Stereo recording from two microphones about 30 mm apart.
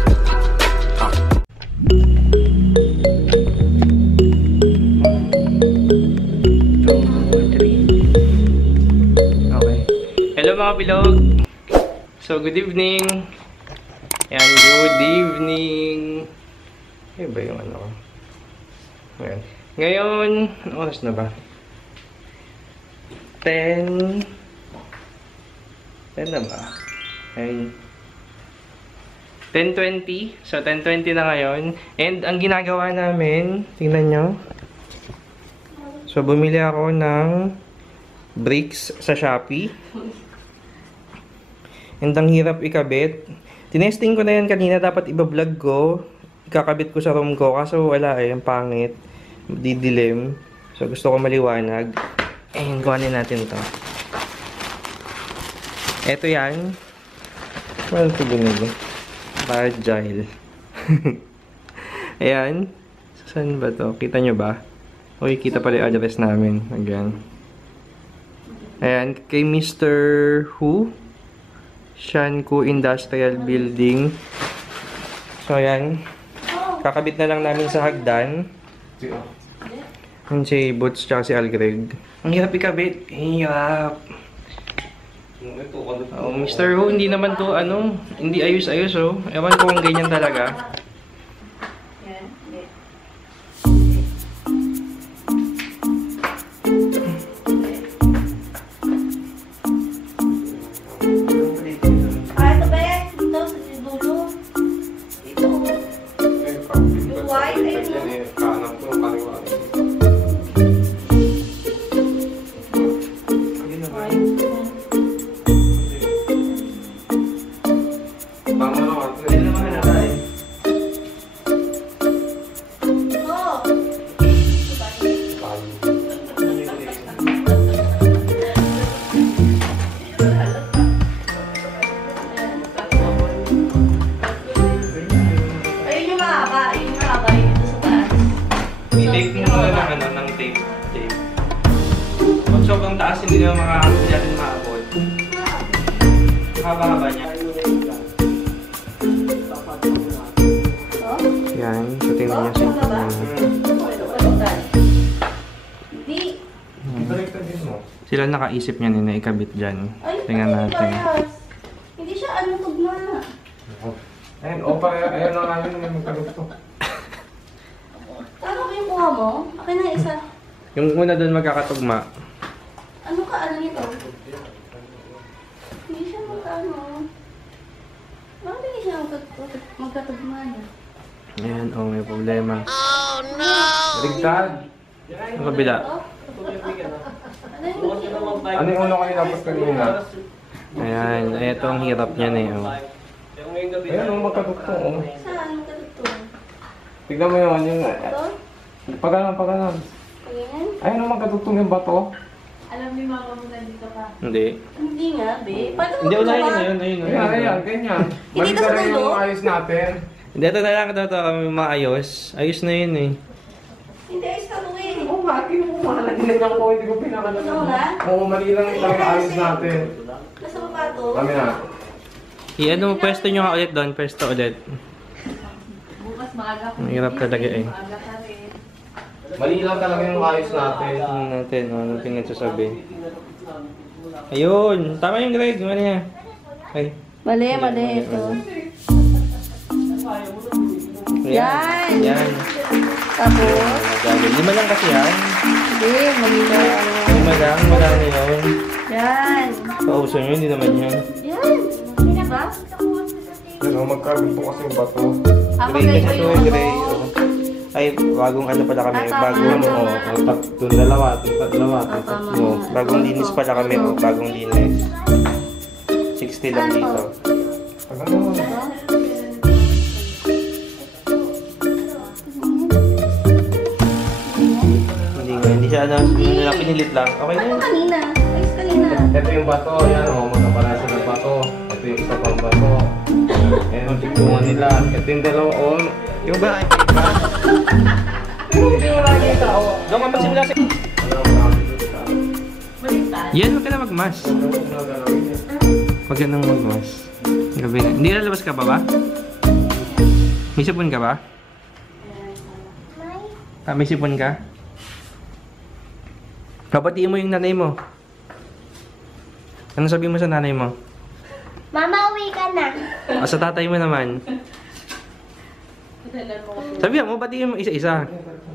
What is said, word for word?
Hello mga bilog! So, good evening! Ayan, good evening! Ano ba yung ano? Ayan. Ngayon, oras na ba? ten ten na ba? Ayan. ten twenty. So, ten twenty na ngayon. And, ang ginagawa namin, tingnan nyo. So, bumili ako ng bricks sa Shopee. And ang hirap ikabit. Tinesting ko na yan kanina. Dapat iba-vlog ko. Ikakabit ko sa room ko. Kaso wala eh. Ang pangit. Didilim. So gusto ko maliwanag. And kuhanin natin to. Ito yan. Well, ito binili. Fragile. Ayan. Saan ba to? Kita nyo ba? Okay, kita pala yung address namin. Again. Ayan, kay Mister Hu, Shanku Industrial Building. So, ayan. Kakabit na lang namin sa hagdan. Ayan si Boots tsaka si Algreg. Ang hirap ikabit. Hirap. Oh, Mister Hu, hindi naman to, ano, hindi ayos-ayos, oh. Ewan ko kung ganyan talaga. Sobrang taas, hindi naman makakasya maabot. Haba-haba niya. Yan, so tingnan niya sa sila nakaisip niya na ikabit dyan. Tingnan natin. Hindi siya ano tugma. Ayan, o pa, ayan na namin yung magkalugto. Paano ko yung kuha mo? Akin na isa. Yung una doon magkakatugma. Ano ka? Ano nito? Hindi siya magkano. Bakit hindi siya magkatugma niya? Ayan, oh, may problema. Oh, no! Rigtad! Ang kabila. Ano yung una ko nilapos kanina? Ayan, ito ang hirap niya na yun. Ayan, ang magkatugtong. Saan magkatugtong? Tignan mo yun, yung... Pagalan, pagalan. Ayan, ang magkatugtong yung bato. Alam ni mama mo na dito ka? Hindi. Hindi nga, be. Hindi, unahin na yun, ayun. Ayan, ayan, ganyan. Balik na rin yung ayos natin. Hindi, ito na lang ito kami maayos. Ayos na yun eh. Hindi, ayos ka mo eh. Oo nga, hindi mo mahalagin lang ko. Hindi ko pinakalan. Oo nga? Oo, mali lang yung ayos natin. Nasa baba to? Kami na. I-ano mo, pwesto nyo nga ulit doon. Pwesto ulit. Bukas maaga ko. Mahirap talaga eh. Mali lang talaga yung ayos natin. Ano natin, ano pinagsasabi. Ayun, tama yung Greg. Mali niya. Ay. Mali, mali ito. Yan! Yan. Tapos? Lima lang kasi yan. Hindi, mali lang. Lima lang, wala na yun. Yan. Pauso nyo, hindi naman yan. Yan. Hindi ba? Ano, magkabit po kasi yung bato. Gray kasi ito eh, gray. Ay, bagong ano pala kami, bagong ano, itong dalawa, itong dalawa, itong tatlo. Bagong linis pala kami, o, bagong linis. sixty lang dito. Ano? Hindi siya ano, hindi na pinilit lang. Okay na yun. Ano kanina? Ayos kanina. Ito yung bato, yan o, magkapala siya ng bato. Ito yung isa pang bato. Ayan ang tigtungan nila. Ito yung dalawa o, yung ba ay pagka? Hindi mo lagi yung tao. Doon ka magsimula siya. Yan, huwag ka na magmas. Huwag ka nang magmas. Gabi na. Hindi lalabas ka ba ba? May sipon ka ba? Ah, may sipon ka? Kapatiin mo yung nanay mo. Ano sabihin mo sa nanay mo? Mama, uwi ka na. O sa tatay mo naman. Sabihan mo, batiin mo isa-isa.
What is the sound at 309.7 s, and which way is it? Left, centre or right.
A man's voice, centre.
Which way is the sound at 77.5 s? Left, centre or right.
Left.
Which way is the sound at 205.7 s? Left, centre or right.
Centre.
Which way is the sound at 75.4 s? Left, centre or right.
Centre.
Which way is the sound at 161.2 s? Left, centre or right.
Centre.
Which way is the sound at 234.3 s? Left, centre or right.
Centre.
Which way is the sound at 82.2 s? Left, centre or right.
Centre.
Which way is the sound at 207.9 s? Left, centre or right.
Centre.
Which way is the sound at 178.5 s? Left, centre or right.
Centre.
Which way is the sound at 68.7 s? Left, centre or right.
Centre.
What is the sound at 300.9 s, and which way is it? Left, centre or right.
A man's voice, centre.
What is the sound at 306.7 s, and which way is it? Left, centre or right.
Speech, centre.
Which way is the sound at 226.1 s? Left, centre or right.
Centre.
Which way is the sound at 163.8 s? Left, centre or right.
Centre.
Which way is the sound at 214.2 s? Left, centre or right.
Right.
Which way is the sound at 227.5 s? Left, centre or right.
Centre.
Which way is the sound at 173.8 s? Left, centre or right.
Centre.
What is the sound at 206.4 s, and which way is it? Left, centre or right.
A man's voice, centre.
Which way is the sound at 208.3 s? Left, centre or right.
Centre.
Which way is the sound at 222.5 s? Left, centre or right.
Centre.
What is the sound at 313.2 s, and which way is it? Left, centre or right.
A man's voice, centre.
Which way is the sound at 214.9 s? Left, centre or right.
Centre.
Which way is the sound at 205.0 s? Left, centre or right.
Centre.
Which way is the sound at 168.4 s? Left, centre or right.
Centre.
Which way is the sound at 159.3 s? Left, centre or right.
Centre.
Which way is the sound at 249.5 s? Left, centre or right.
Centre.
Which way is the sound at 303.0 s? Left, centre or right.
Centre.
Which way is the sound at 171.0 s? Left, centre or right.
Centre.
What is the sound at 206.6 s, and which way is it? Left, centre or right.
Speech, centre.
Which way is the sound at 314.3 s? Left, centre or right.
Centre.